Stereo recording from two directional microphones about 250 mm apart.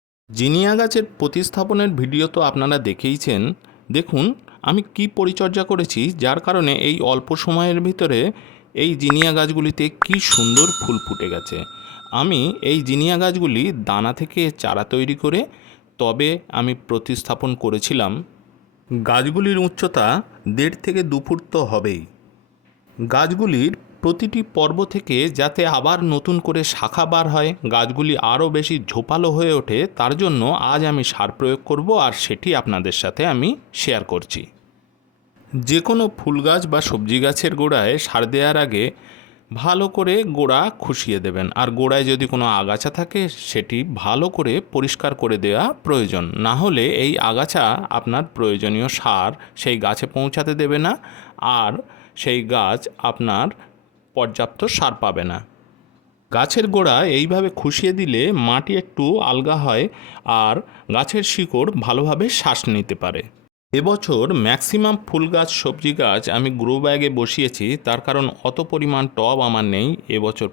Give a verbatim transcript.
জিনিয়া গাছের প্রতিস্থাপনের ভিডিও তো আপনারা দেখেইছেন। দেখুন আমি কি পরিচর্যা করেছি, যার কারণে এই অল্প সময়ের ভিতরে এই জিনিয়া গাছগুলিতে কি সুন্দর ফুল ফুটে গেছে। আমি এই জিনিয়া গাছগুলি দানা থেকে চারা তৈরি করে তবে আমি প্রতিস্থাপন করেছিলাম। গাছগুলির উচ্চতা দেড় থেকে দু ফুট তো হবেই। গাছগুলির প্রতিটি পর্ব থেকে যাতে আবার নতুন করে শাখা বার হয়, গাছগুলি আরও বেশি ঝোপালো হয়ে ওঠে, তার জন্য আজ আমি সার প্রয়োগ করব, আর সেটি আপনাদের সাথে আমি শেয়ার করছি। যে কোনো ফুল গাছ বা সবজি গাছের গোড়ায় সার দেওয়ার আগে ভালো করে গোড়া খুশিয়ে দেবেন, আর গোড়ায় যদি কোনো আগাছা থাকে সেটি ভালো করে পরিষ্কার করে দেওয়া প্রয়োজন। না হলে এই আগাছা আপনার প্রয়োজনীয় সার সেই গাছে পৌঁছাতে দেবে না, আর সেই গাছ আপনার পর্যাপ্ত সার পাবে না। গাছের গোড়া এইভাবে খুশিয়ে দিলে মাটি একটু আলগা হয় আর গাছের শিকড় ভালোভাবে শ্বাস নিতে পারে। এবছর ম্যাক্সিমাম ফুল গাছ সবজি গাছ আমি গ্রো ব্যাগে বসিয়েছি, তার কারণ অত পরিমাণ টব আমার নেই। এবছর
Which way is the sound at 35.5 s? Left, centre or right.
Left.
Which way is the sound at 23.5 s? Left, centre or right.
Left.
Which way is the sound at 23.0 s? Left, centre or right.
Left.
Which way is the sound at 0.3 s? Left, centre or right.
Left.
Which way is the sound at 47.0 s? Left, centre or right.
Left.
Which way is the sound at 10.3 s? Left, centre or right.
Centre.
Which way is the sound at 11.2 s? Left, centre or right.
Left.